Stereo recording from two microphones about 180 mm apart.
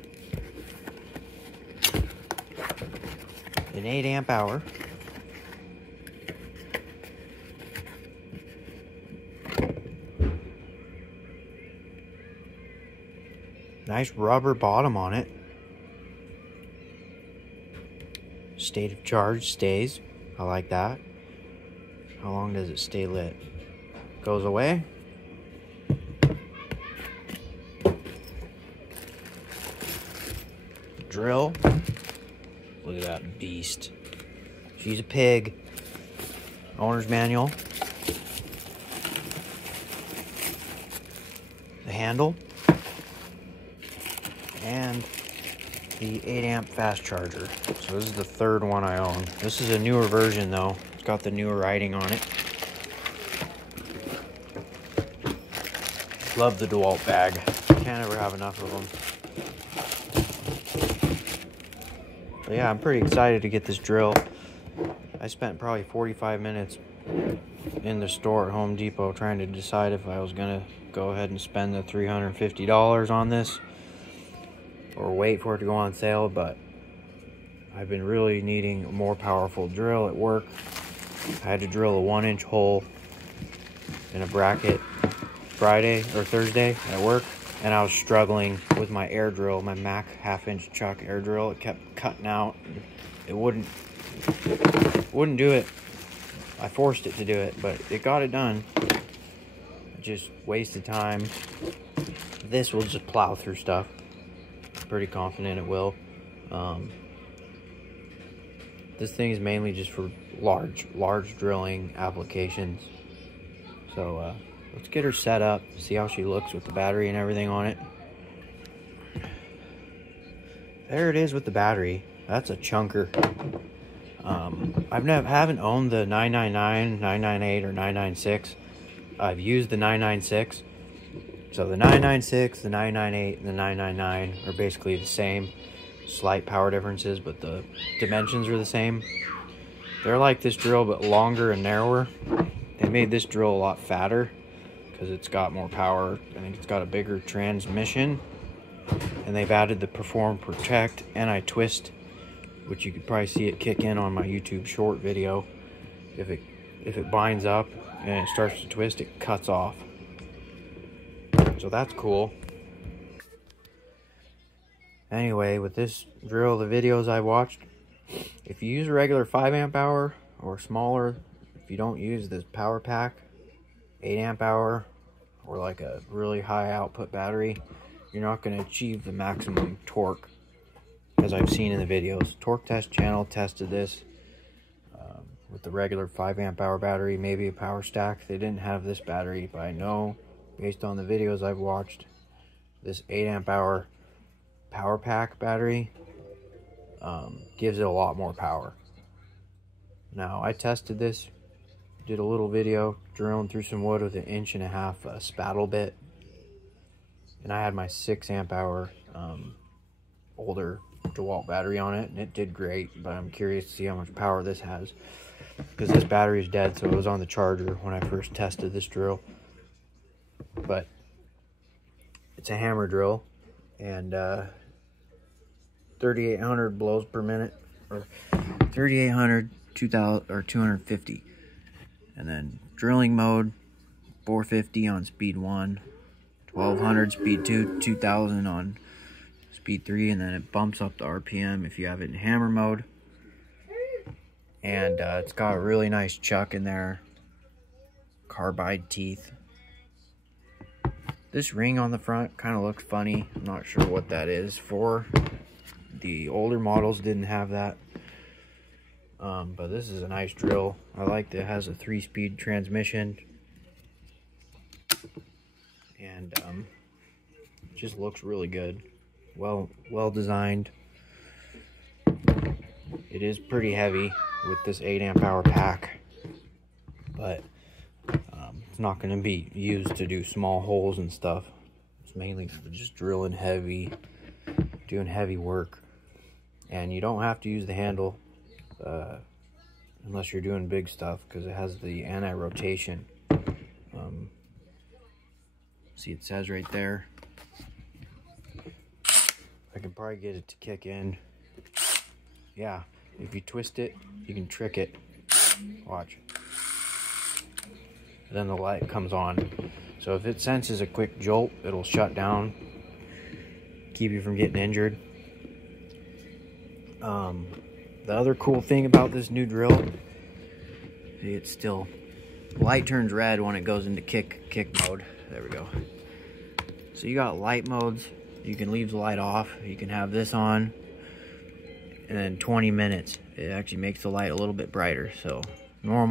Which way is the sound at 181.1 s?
5° right (ahead or behind).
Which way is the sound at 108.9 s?
5° right (ahead or behind).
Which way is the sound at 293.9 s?
15° right (ahead or behind).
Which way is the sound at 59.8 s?
20° right (ahead or behind).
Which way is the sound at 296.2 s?
10° right (ahead or behind).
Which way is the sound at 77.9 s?
15° right (ahead or behind).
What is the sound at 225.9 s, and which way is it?
Speech, 10° right (ahead or behind).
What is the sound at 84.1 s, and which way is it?
Speech, 5° right (ahead or behind).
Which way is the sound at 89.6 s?
10° right (ahead or behind).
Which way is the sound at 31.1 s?
Centre (ahead or behind).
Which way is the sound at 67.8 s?
Centre (ahead or behind).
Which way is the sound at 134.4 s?
10° right (ahead or behind).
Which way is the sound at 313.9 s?
10° right (ahead or behind).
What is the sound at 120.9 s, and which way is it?
Speech, 5° right (ahead or behind).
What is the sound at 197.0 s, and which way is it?
Speech, 10° right (ahead or behind).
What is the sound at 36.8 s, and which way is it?
Speech, centre (ahead or behind).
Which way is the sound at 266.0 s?
10° right (ahead or behind).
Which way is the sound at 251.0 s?
10° right (ahead or behind).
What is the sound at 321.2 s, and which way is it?
Speech, 10° right (ahead or behind).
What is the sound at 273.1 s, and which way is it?
Speech, 10° right (ahead or behind).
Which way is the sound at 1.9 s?
20° right (ahead or behind).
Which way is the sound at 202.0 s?
10° right (ahead or behind).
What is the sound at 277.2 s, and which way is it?
Speech, 5° right (ahead or behind).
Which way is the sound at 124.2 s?
10° right (ahead or behind).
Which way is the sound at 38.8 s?
40° right (ahead or behind).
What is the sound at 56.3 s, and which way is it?
Speech, centre (ahead or behind).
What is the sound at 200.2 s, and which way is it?
Speech, 10° right (ahead or behind).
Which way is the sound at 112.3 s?
10° right (ahead or behind).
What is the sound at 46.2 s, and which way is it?
Speech, 5° right (ahead or behind).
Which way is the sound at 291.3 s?
10° right (ahead or behind).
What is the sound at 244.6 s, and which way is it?
Speech, 10° right (ahead or behind).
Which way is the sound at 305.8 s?
5° right (ahead or behind).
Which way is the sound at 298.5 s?
15° right (ahead or behind).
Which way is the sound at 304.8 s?
15° right (ahead or behind).